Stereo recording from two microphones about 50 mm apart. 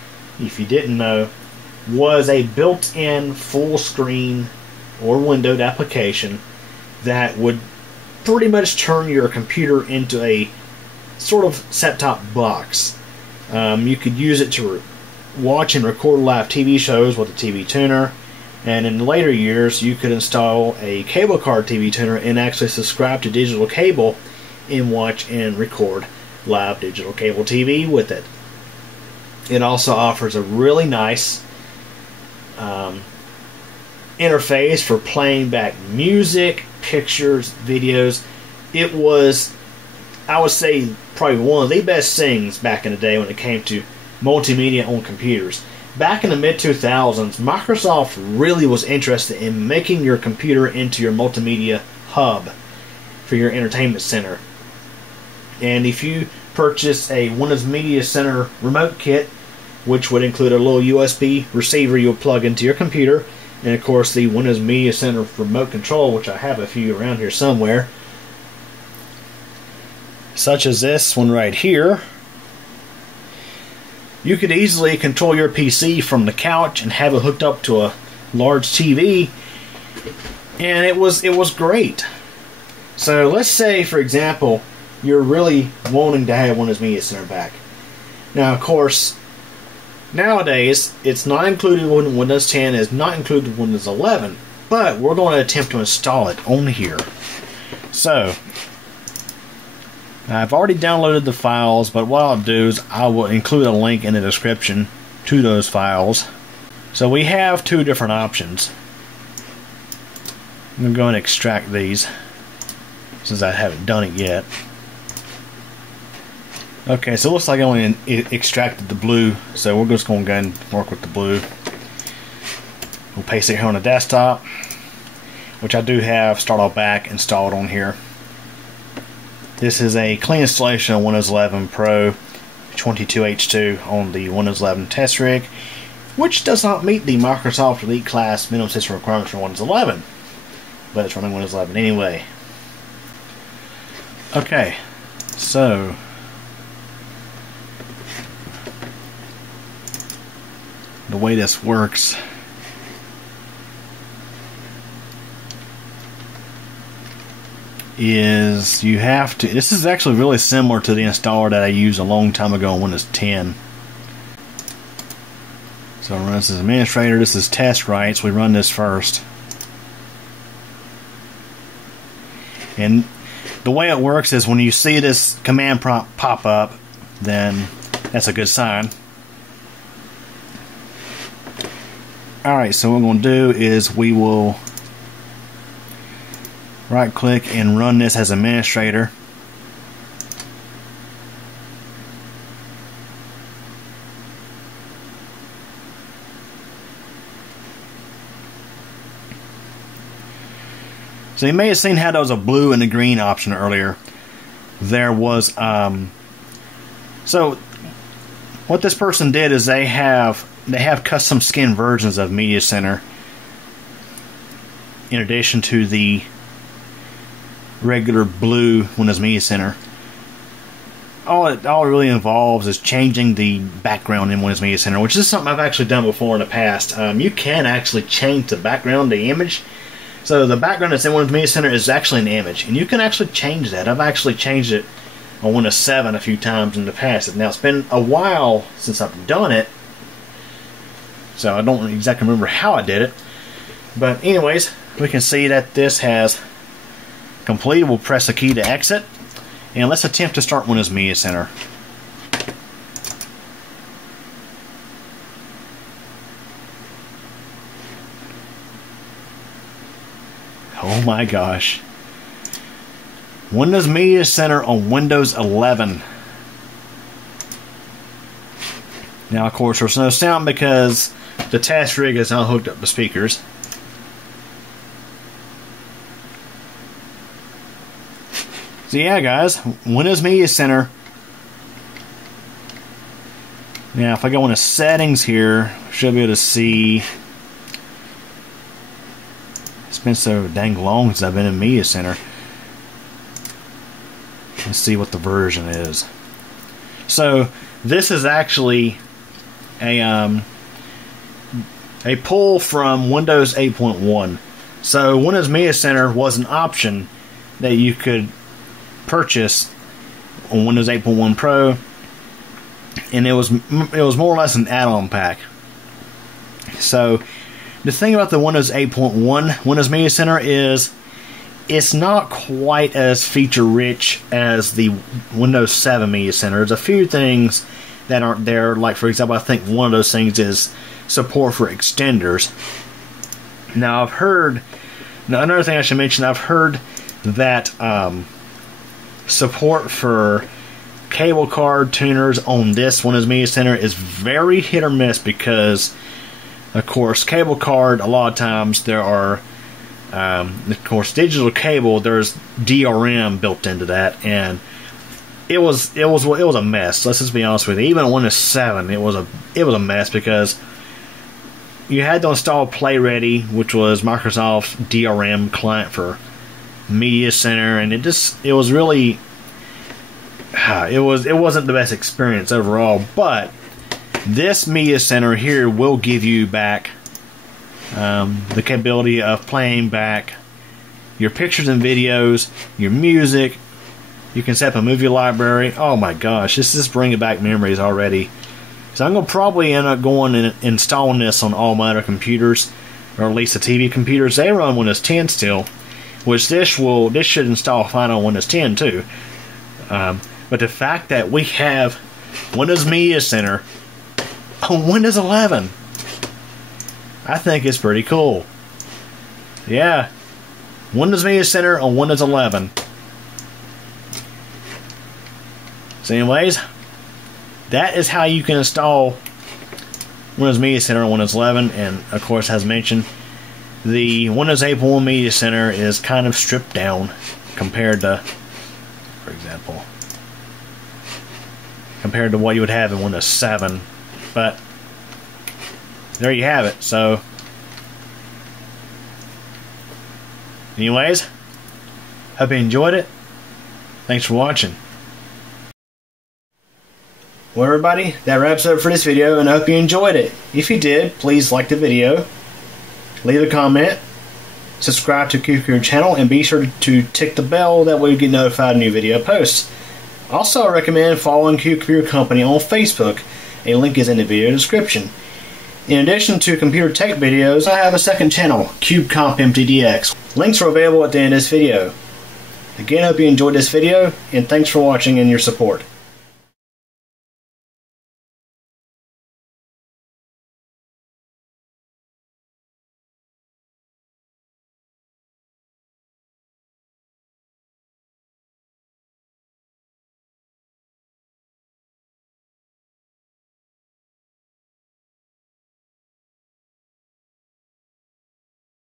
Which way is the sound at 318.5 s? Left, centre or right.
Left.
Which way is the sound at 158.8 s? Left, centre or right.
Centre.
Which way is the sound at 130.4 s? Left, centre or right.
Left.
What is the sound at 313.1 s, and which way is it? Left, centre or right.
Speech, centre.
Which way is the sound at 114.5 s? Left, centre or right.
Right.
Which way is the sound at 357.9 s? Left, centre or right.
Centre.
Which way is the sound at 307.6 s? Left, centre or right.
Left.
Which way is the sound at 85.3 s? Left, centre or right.
Centre.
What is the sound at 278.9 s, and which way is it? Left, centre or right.
Speech, left.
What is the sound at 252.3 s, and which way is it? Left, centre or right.
Typing, right.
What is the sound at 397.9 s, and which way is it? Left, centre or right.
Speech, centre.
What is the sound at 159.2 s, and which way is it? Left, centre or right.
Speech, left.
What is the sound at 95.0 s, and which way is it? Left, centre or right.
Speech, centre.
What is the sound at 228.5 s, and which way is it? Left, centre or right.
Speech, centre.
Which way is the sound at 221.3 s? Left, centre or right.
Left.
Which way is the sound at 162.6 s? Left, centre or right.
Left.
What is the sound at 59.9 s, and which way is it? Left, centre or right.
Speech, centre.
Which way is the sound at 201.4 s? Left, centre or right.
Left.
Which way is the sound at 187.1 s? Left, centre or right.
Left.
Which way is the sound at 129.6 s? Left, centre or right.
Centre.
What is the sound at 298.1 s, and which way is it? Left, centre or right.
Speech, centre.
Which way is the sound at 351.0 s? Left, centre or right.
Centre.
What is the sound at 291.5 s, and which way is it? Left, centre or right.
Speech, left.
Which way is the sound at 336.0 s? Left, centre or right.
Centre.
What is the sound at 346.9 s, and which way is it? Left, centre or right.
Speech, left.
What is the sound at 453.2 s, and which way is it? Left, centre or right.
Speech, centre.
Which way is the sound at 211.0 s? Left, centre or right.
Left.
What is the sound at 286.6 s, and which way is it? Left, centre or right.
Speech, left.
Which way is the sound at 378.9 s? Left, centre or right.
Centre.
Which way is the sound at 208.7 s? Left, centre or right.
Left.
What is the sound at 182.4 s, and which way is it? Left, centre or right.
Speech, left.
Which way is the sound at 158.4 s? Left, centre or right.
Left.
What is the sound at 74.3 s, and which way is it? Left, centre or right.
Speech, centre.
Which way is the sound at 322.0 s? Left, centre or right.
Centre.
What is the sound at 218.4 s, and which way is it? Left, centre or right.
Speech, left.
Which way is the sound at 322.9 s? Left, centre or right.
Left.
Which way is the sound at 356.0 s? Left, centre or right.
Centre.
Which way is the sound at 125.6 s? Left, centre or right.
Centre.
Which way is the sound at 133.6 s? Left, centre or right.
Centre.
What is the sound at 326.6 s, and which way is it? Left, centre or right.
Speech, centre.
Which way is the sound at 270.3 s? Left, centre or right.
Centre.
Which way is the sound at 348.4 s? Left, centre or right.
Centre.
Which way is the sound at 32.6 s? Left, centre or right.
Centre.